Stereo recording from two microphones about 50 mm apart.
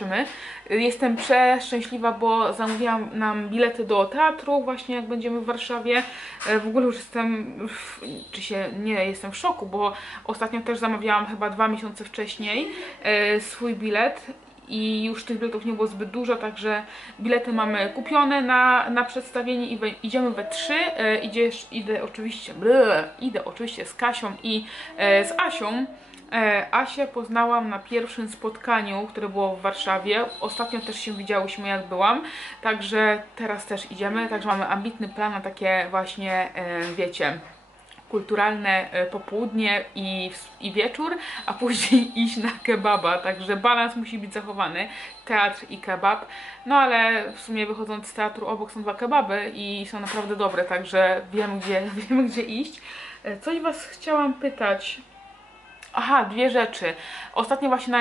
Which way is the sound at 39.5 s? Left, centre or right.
Centre.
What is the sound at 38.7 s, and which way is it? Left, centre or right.
Speech, centre.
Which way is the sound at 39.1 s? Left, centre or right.
Centre.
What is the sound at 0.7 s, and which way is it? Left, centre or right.
Speech, centre.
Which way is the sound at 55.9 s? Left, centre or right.
Centre.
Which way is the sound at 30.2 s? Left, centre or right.
Centre.